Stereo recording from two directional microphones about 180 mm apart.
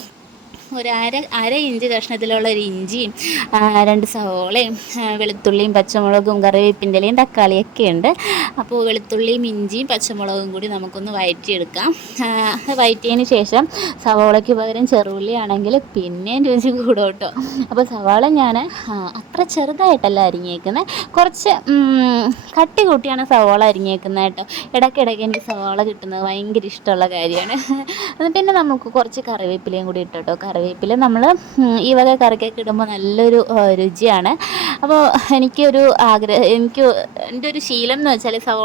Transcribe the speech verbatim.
ഒരു അര അര ഇഞ്ച് കഷ്ണത്തിലുള്ള ഒരു ഇഞ്ചിയും രണ്ട് സവോളയും വെളുത്തുള്ളിയും പച്ചമുളകും കറിവേപ്പിൻ്റെ ഇലയും തക്കാളിയൊക്കെ ഉണ്ട്. അപ്പോൾ വെളുത്തുള്ളിയും ഇഞ്ചിയും പച്ചമുളകും കൂടി നമുക്കൊന്ന് വഴറ്റിയെടുക്കാം. വഴറ്റിയതിന് ശേഷം സവോളയ്ക്ക് പകരം ചെറുള്ളി ആണെങ്കിൽ പിന്നെയും രുചി കൂടും കേട്ടോ. അപ്പോൾ സവാള ഞാൻ അത്ര ചെറുതായിട്ടല്ല അരിഞ്ഞേക്കുന്നത്, കുറച്ച് കട്ടി കൂട്ടിയാണ് സവാള അരിഞ്ഞേക്കുന്നത് കേട്ടോ. ഇടയ്ക്കിടയ്ക്ക് എനിക്ക് സവാള കിട്ടുന്നത് ഭയങ്കര ഇഷ്ടമുള്ള കാര്യമാണ്. പിന്നെ നമുക്ക് കുറച്ച് കറിവേപ്പിലയും കൂടി ഇട്ടോ കേട്ടോ. കറിവേപ്പില നമ്മൾ ഈ വക കറിക്കൊക്കെ ഇടുമ്പോൾ നല്ലൊരു രുചിയാണ്. അപ്പോൾ എനിക്കൊരു ആഗ്രഹം എനിക്ക് എൻ്റെ ഒരു ശീലം എന്ന് വെച്ചാൽ സവാള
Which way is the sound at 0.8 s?
45° right (ahead or behind).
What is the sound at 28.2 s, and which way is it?
Speech, 25° right (ahead or behind).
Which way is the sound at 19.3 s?
35° right (ahead or behind).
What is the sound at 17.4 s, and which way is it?
Speech, 25° right (ahead or behind).